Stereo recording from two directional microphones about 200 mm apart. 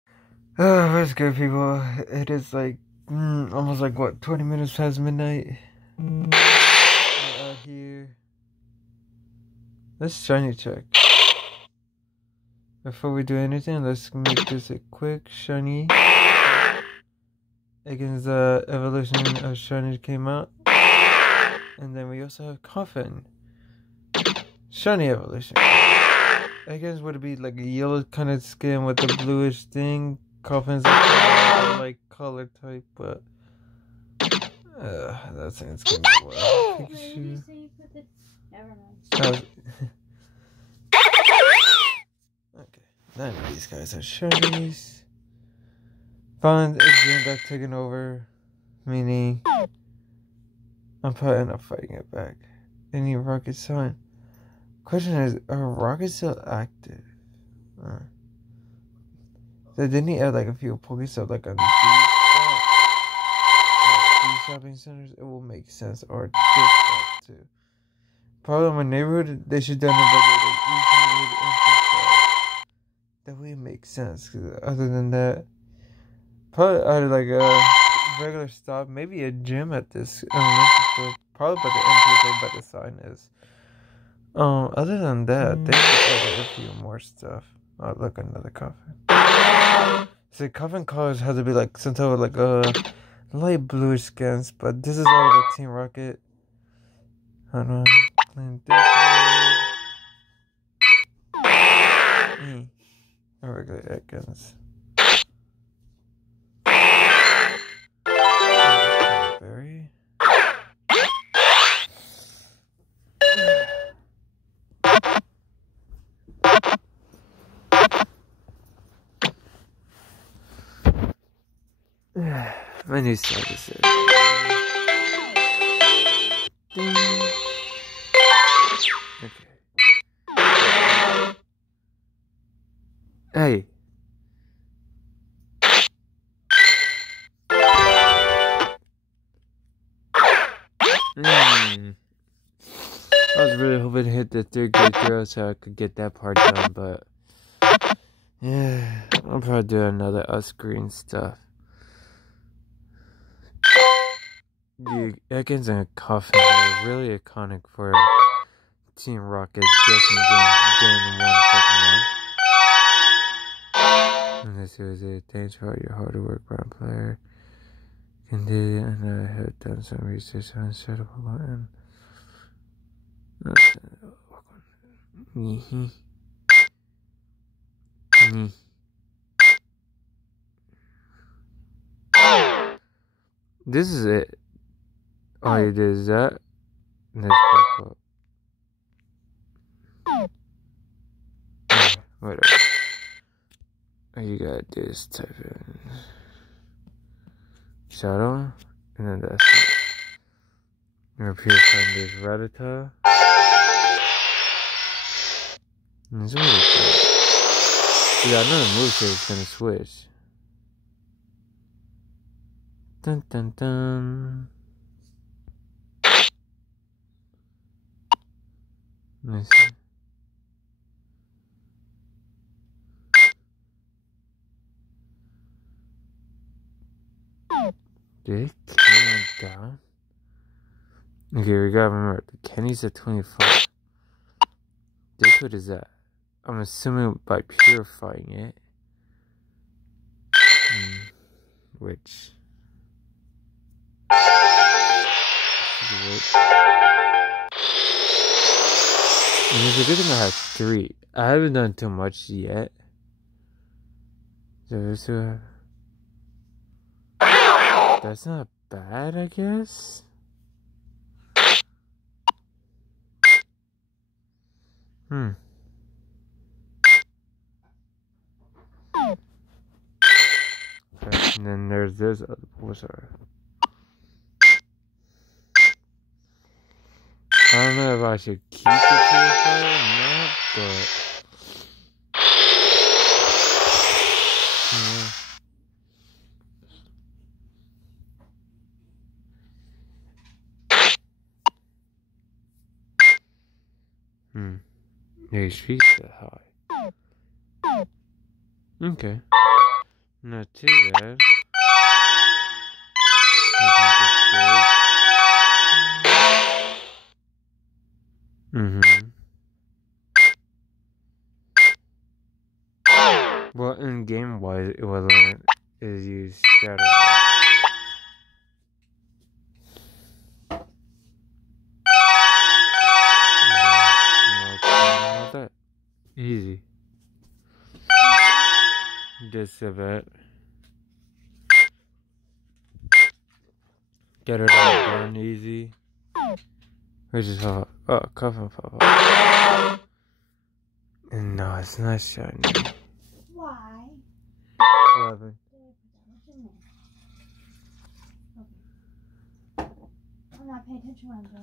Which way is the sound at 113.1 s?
5° left (ahead or behind).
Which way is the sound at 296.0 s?
25° left (ahead or behind).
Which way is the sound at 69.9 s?
5° left (ahead or behind).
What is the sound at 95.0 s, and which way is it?
Speech, centre (ahead or behind).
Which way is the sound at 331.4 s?
5° left (ahead or behind).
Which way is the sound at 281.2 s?
20° left (ahead or behind).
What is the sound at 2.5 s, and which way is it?
Speech, 20° left (ahead or behind).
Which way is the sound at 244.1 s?
5° left (ahead or behind).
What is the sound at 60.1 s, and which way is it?
Telephone bell ringing, 5° right (ahead or behind).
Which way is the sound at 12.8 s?
5° left (ahead or behind).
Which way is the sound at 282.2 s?
5° right (ahead or behind).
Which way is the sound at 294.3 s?
20° left (ahead or behind).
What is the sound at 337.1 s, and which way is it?
Speech, 20° left (ahead or behind).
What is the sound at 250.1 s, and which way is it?
Speech, 20° left (ahead or behind).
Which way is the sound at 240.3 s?
5° left (ahead or behind).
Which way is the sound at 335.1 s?
30° left (ahead or behind).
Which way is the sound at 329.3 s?
30° left (ahead or behind).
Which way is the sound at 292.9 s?
5° left (ahead or behind).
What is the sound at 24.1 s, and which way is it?
Speech, 5° left (ahead or behind).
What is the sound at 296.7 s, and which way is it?
Crow, 5° left (ahead or behind).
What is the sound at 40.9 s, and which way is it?
Boing, 5° left (ahead or behind).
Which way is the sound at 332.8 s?
5° left (ahead or behind).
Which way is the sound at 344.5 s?
5° left (ahead or behind).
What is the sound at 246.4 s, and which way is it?
Music, 5° left (ahead or behind).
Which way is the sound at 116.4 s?
5° left (ahead or behind).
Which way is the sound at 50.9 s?
Centre (ahead or behind).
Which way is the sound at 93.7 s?
10° left (ahead or behind).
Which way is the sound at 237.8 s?
20° left (ahead or behind).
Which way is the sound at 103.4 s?
Centre (ahead or behind).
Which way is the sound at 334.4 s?
5° left (ahead or behind).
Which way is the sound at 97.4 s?
5° left (ahead or behind).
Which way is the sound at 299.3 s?
5° left (ahead or behind).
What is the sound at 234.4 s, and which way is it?
Hiccup, 5° left (ahead or behind).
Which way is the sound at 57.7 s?
5° right (ahead or behind).